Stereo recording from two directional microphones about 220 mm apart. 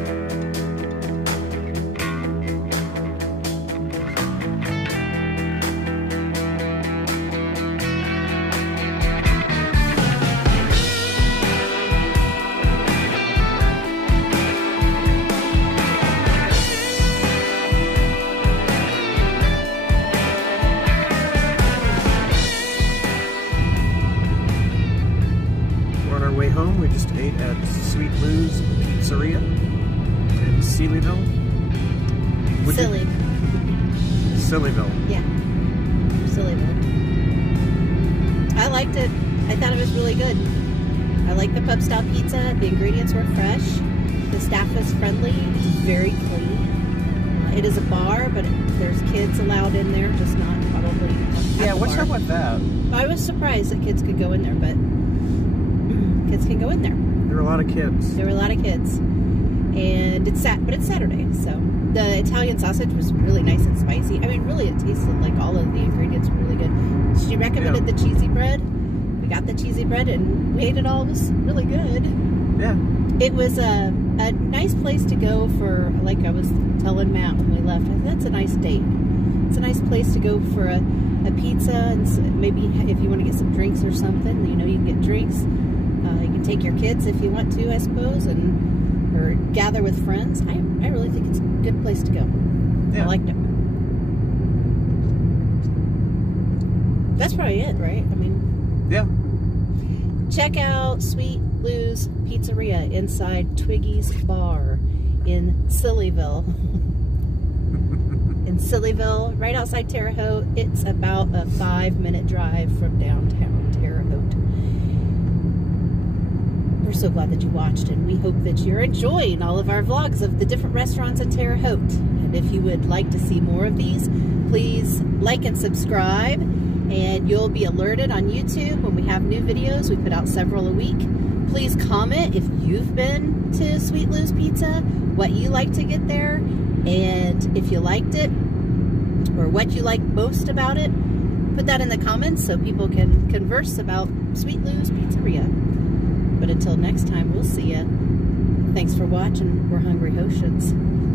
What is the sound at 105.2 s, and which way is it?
Speech, 25° right (ahead or behind).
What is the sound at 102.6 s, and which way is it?
Speech, 25° right (ahead or behind).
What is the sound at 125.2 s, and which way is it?
Speech, 25° right (ahead or behind).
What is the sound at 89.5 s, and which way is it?
Speech, 25° right (ahead or behind).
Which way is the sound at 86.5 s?
25° right (ahead or behind).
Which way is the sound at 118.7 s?
25° right (ahead or behind).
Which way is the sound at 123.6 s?
25° right (ahead or behind).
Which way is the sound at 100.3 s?
25° right (ahead or behind).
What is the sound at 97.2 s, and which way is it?
Speech, 25° right (ahead or behind).